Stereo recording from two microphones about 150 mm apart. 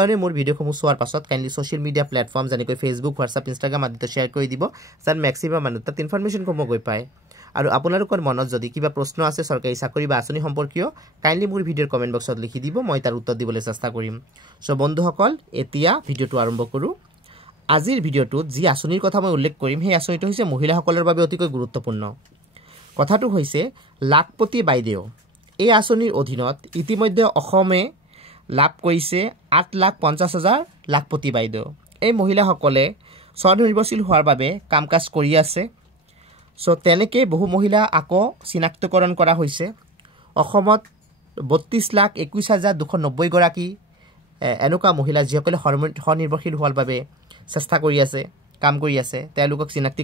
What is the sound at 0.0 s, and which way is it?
Speech, 25° right (ahead or behind).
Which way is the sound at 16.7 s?
35° right (ahead or behind).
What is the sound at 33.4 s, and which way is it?
Speech, 40° right (ahead or behind).